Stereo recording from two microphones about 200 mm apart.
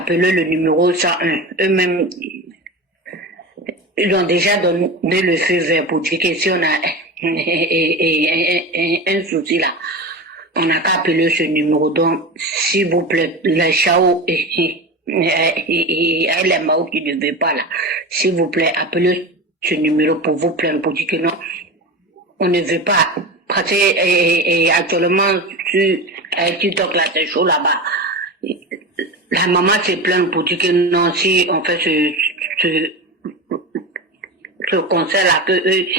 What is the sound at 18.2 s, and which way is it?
Speech, 50° right (ahead or behind).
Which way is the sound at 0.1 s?
50° right (ahead or behind).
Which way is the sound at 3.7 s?
50° right (ahead or behind).